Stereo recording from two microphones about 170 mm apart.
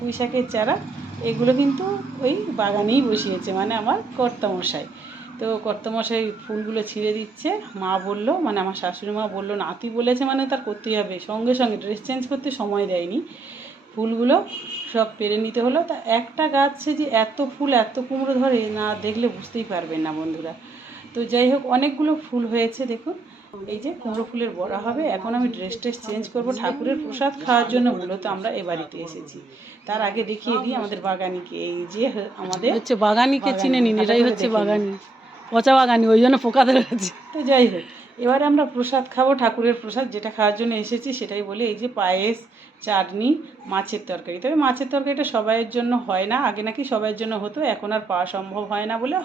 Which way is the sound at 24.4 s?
15° right (ahead or behind).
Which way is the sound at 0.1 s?
15° right (ahead or behind).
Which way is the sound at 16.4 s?
15° right (ahead or behind).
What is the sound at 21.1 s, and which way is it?
A woman's voice, 15° right (ahead or behind).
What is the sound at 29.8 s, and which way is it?
A woman's voice, 15° right (ahead or behind).